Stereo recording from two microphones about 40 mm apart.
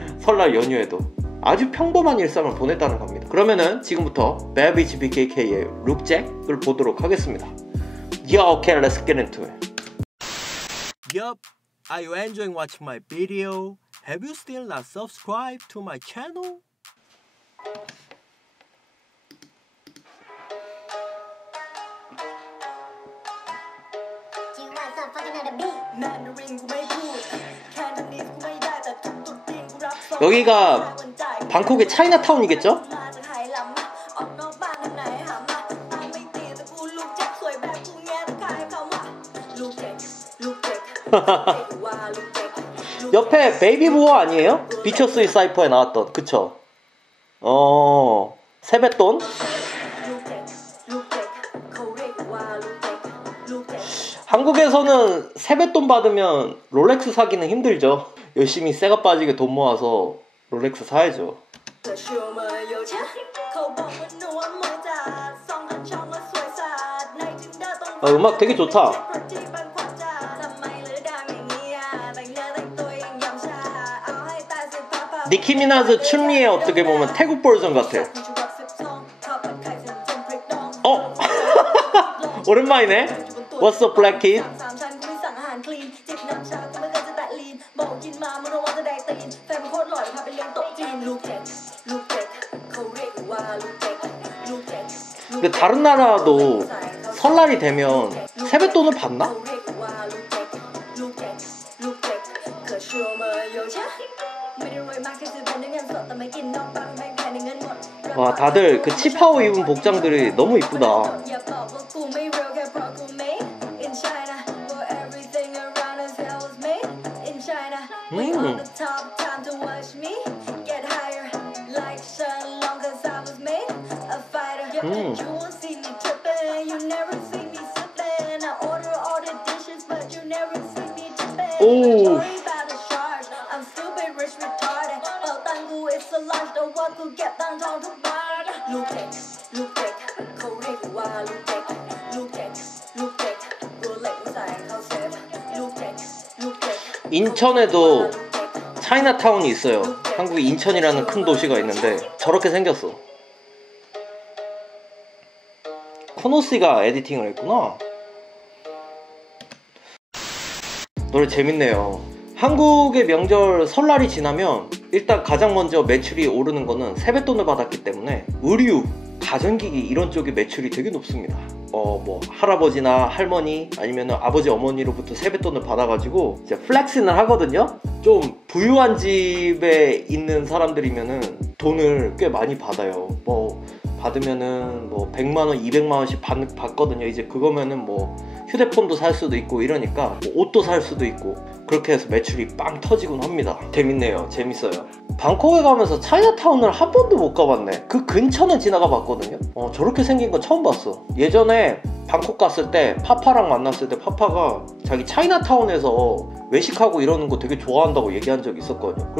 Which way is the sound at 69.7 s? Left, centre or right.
Centre.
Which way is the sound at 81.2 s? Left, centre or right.
Centre.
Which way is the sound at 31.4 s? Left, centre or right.
Centre.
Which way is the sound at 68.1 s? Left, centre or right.
Centre.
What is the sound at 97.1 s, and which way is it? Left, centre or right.
Speech, centre.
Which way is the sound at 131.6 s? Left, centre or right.
Centre.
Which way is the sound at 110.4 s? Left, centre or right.
Centre.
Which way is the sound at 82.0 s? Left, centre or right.
Centre.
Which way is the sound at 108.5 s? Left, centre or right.
Centre.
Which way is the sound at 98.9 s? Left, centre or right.
Centre.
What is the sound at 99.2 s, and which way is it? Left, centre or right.
Music, centre.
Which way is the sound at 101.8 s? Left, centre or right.
Centre.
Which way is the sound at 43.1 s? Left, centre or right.
Right.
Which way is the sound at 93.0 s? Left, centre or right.
Centre.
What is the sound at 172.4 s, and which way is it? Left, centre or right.
Speech, centre.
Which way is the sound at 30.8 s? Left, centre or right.
Centre.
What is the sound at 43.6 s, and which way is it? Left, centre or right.
Speech, centre.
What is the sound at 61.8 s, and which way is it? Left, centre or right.
Music, centre.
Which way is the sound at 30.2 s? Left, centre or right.
Centre.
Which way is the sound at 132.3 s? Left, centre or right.
Centre.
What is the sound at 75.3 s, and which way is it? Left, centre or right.
Speech, centre.